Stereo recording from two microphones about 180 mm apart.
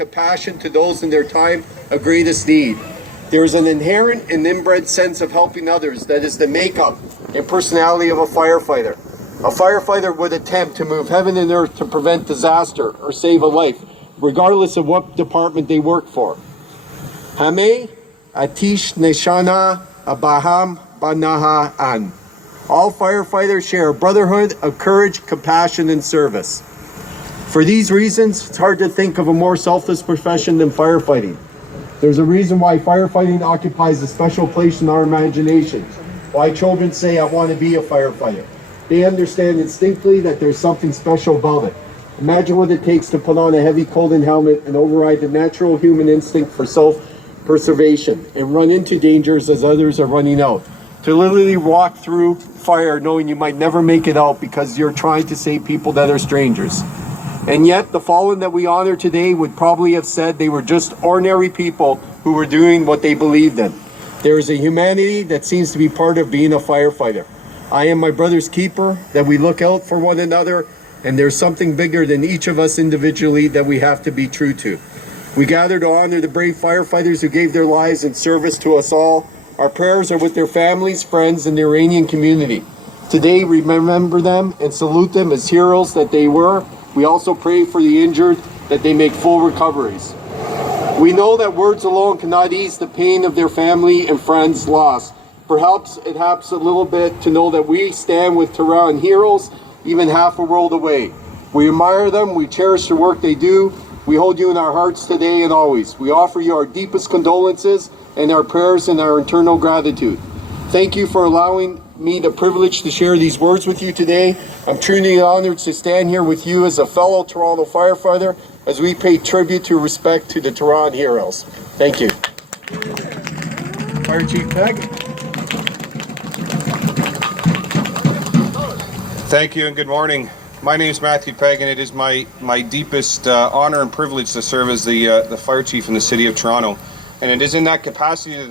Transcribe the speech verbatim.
Compassion to those in their time of greatest need. There is an inherent and inbred sense of helping others that is the makeup and personality of a firefighter. A firefighter would attempt to move heaven and earth to prevent disaster or save a life, regardless of what department they work for. Hame Atish Neshana Abaham Banaha An. All firefighters share a brotherhood of courage, compassion, and service. For these reasons, it's hard to think of a more selfless profession than firefighting. There's a reason why firefighting occupies a special place in our imagination. Why children say, I want to be a firefighter. They understand instinctively that there's something special about it. Imagine what it takes to put on a heavy coat and helmet and override the natural human instinct for self-preservation and run into dangers as others are running out. To literally walk through fire knowing you might never make it out because you're trying to save people that are strangers. And yet the fallen that we honor today would probably have said they were just ordinary people who were doing what they believed in. There is a humanity that seems to be part of being a firefighter. I am my brother's keeper, that we look out for one another, and there's something bigger than each of us individually that we have to be true to. We gather to honor the brave firefighters who gave their lives in service to us all. Our prayers are with their families, friends, and the Iranian community. Today, we remember them and salute them as heroes that they were. We also pray for the injured that they make full recoveries. We know that words alone cannot ease the pain of their family and friends' loss. Perhaps it helps a little bit to know that we stand with Tehran heroes even half a world away. We admire them, we cherish the work they do. We hold you in our hearts today and always. We offer you our deepest condolences and our prayers and our eternal gratitude. Thank you for allowing me the privilege to share these words with you today. I'm truly honored to stand here with you as a fellow Toronto firefighter as we pay tribute to respect to the Tehran heroes. Thank you. Fire Chief Pegg. Thank you and good morning. My name is Matthew Pegg, and it is my my deepest uh, honor and privilege to serve as the uh, the fire chief in the city of Toronto. And it is in that capacity that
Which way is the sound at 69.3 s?
55° right (ahead or behind).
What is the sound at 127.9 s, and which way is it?
Music, 25° right (ahead or behind).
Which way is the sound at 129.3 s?
20° right (ahead or behind).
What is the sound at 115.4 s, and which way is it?
Speech, 30° right (ahead or behind).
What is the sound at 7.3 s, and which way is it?
A man's voice, 25° right (ahead or behind).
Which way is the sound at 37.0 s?
40° left (ahead or behind).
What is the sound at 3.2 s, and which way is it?
Speech, 40° right (ahead or behind).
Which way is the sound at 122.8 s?
65° right (ahead or behind).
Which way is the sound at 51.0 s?
15° right (ahead or behind).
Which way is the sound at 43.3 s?
45° left (ahead or behind).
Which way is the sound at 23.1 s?
20° right (ahead or behind).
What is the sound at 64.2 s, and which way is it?
Speech, 30° right (ahead or behind).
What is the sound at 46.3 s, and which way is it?
Speech, 25° left (ahead or behind).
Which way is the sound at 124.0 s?
60° right (ahead or behind).